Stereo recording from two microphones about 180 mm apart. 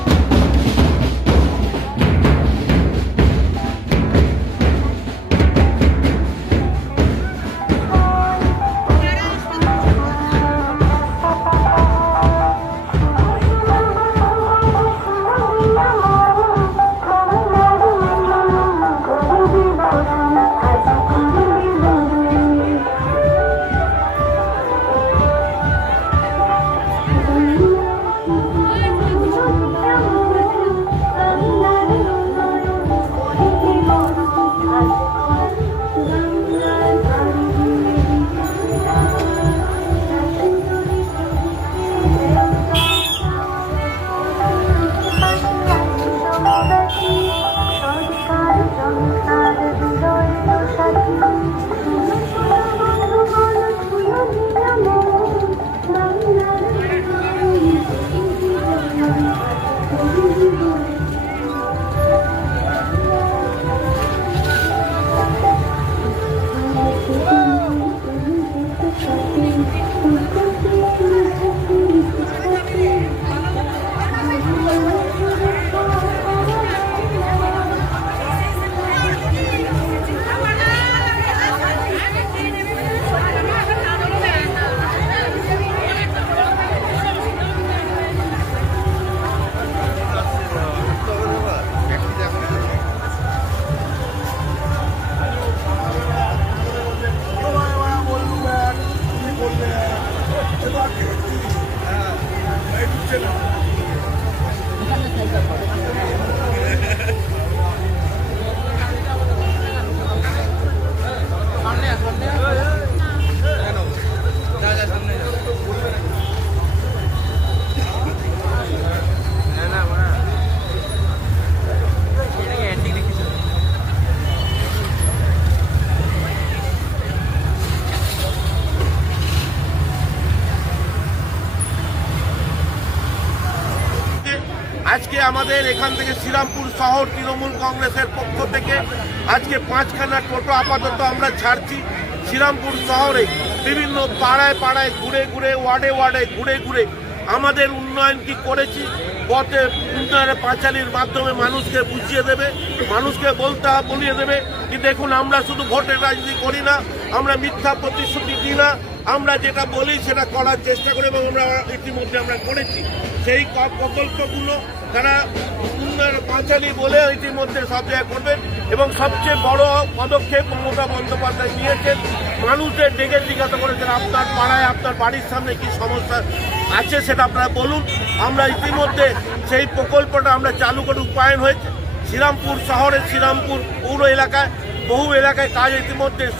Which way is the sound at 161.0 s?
45° right (ahead or behind).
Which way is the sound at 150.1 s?
Centre (ahead or behind).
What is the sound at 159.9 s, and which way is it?
A man's voice, 25° right (ahead or behind).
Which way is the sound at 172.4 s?
10° left (ahead or behind).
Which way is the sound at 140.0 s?
Centre (ahead or behind).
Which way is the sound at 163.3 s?
70° right (ahead or behind).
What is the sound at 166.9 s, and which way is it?
Speech, 15° right (ahead or behind).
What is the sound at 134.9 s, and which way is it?
Speech, centre (ahead or behind).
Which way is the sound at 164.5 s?
60° right (ahead or behind).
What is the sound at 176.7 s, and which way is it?
A man's voice, centre (ahead or behind).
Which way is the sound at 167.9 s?
Centre (ahead or behind).